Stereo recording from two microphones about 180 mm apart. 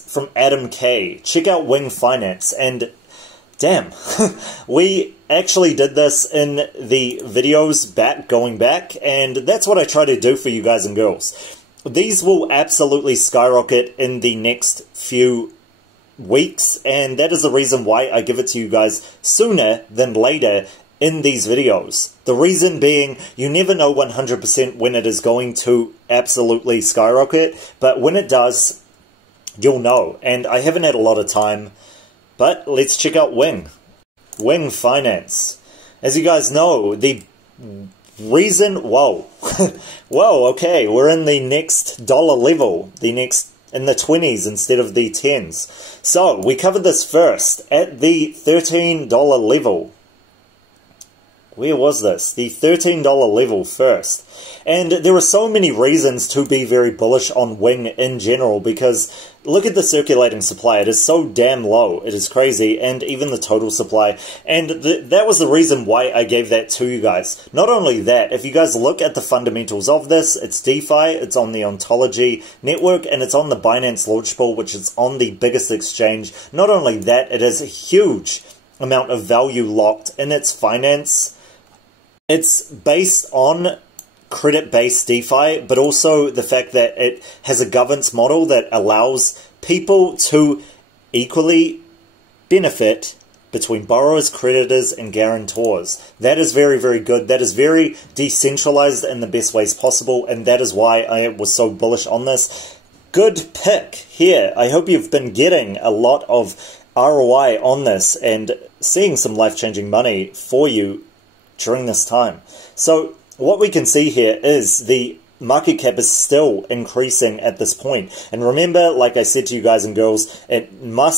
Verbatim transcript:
from Adam K. Check out Wing Finance, and damn, we actually did this in the videos back, going back, and that's what I try to do for you guys and girls. These will absolutely skyrocket in the next few weeks, and that is the reason why I give it to you guys sooner than later in these videos. The reason being, you never know one hundred percent when it is going to absolutely skyrocket, but when it does, you'll know. And I haven't had a lot of time, but let's check out Wing. Wing Finance. As you guys know, the reason, whoa, whoa, okay, we're in the next dollar level, the next, in the twenties instead of the tens. So, we covered this first at the thirteen dollar level. Where was this? The thirteen dollar level first. And there are so many reasons to be very bullish on Wing in general, because look at the circulating supply. It is so damn low. It is crazy. And even the total supply. And th that was the reason why I gave that to you guys. Not only that, if you guys look at the fundamentals of this, it's DeFi, it's on the Ontology network, and it's on the Binance Launchpool, which is on the biggest exchange. Not only that, it has a huge amount of value locked in its finance. It's based on credit-based DeFi, but also the fact that it has a governance model that allows people to equally benefit between borrowers, creditors, and guarantors. That is very, very good. That is very decentralized in the best ways possible, and that is why I was so bullish on this. Good pick here. I hope you've been getting a lot of R O I on this and seeing some life-changing money for you during this time. So what we can see here is the market cap is still increasing at this point. And remember, like I said to you guys and girls, it must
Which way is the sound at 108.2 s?
30° left (ahead or behind).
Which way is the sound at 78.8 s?
25° left (ahead or behind).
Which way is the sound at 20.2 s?
25° left (ahead or behind).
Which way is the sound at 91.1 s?
25° left (ahead or behind).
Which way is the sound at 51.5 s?
25° left (ahead or behind).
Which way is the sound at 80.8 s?
25° left (ahead or behind).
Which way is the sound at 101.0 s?
25° left (ahead or behind).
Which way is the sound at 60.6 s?
25° left (ahead or behind).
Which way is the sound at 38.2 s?
25° left (ahead or behind).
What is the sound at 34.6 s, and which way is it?
Speech, 25° left (ahead or behind).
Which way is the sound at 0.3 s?
20° left (ahead or behind).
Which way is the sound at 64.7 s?
30° left (ahead or behind).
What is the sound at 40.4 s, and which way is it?
Speech, 25° left (ahead or behind).